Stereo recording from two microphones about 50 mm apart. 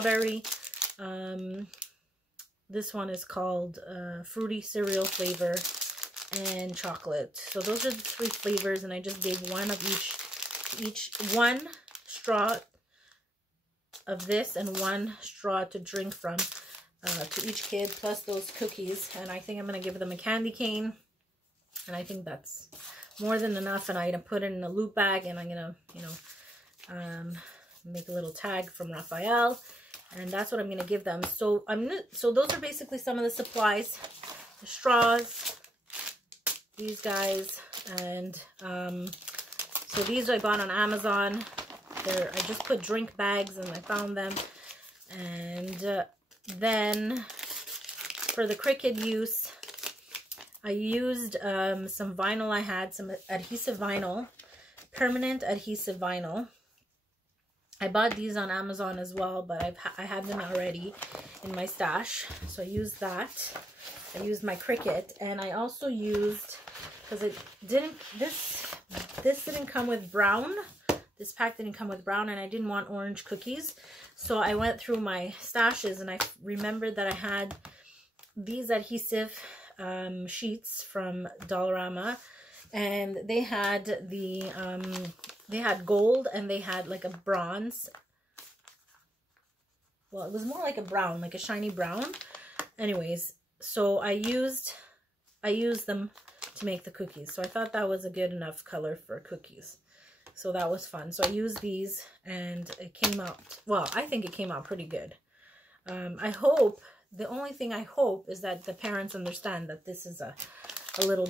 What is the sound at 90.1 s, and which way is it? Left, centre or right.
Speech, right.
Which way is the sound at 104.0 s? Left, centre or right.
Right.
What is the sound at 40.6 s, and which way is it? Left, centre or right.
Speech, right.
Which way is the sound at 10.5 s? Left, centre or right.
Centre.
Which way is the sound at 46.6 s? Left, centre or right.
Right.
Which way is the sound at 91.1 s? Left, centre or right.
Centre.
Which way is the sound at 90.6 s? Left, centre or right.
Right.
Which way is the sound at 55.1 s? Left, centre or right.
Centre.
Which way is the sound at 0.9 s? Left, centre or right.
Centre.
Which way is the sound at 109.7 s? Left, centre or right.
Right.